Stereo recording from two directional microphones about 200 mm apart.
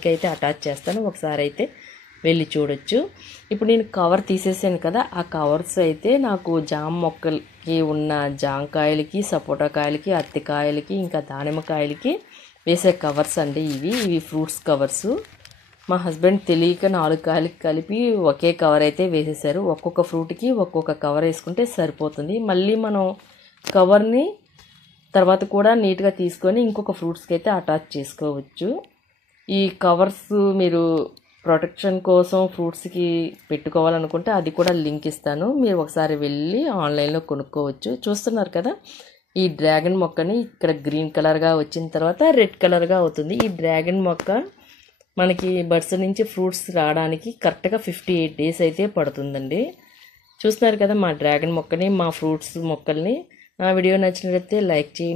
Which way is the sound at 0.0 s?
15° left (ahead or behind).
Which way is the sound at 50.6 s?
10° left (ahead or behind).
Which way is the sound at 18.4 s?
15° left (ahead or behind).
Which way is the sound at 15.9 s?
15° left (ahead or behind).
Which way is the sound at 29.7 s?
10° left (ahead or behind).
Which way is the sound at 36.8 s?
10° left (ahead or behind).